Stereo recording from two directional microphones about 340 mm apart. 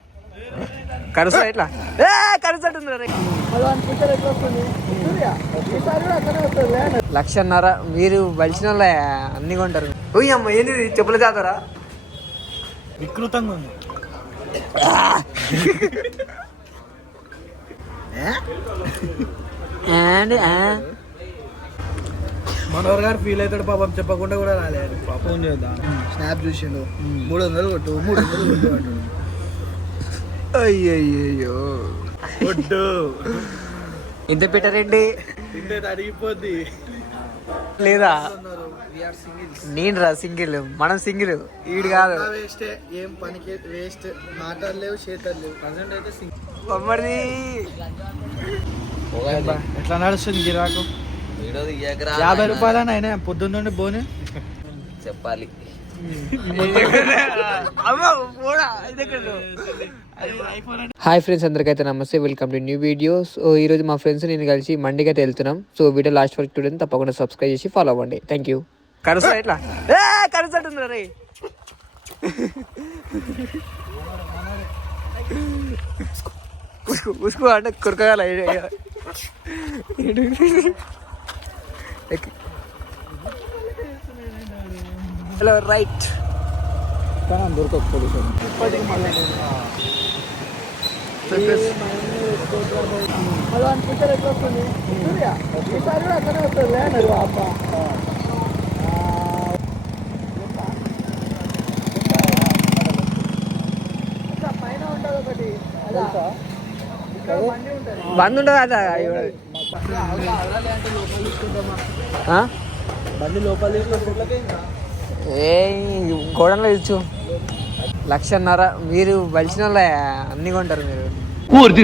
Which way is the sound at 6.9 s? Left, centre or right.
Centre.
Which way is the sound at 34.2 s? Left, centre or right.
Centre.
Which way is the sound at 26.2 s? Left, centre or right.
Centre.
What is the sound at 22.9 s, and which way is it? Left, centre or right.
Speech, centre.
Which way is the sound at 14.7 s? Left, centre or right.
Centre.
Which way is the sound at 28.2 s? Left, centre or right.
Centre.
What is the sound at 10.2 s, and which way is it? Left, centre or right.
A man's voice, centre.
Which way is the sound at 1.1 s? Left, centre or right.
Centre.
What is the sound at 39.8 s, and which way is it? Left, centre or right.
Speech, centre.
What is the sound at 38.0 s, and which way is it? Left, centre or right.
Speech, centre.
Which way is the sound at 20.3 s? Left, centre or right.
Centre.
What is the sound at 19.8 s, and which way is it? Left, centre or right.
Speech, centre.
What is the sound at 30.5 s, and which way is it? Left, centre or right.
Speech, centre.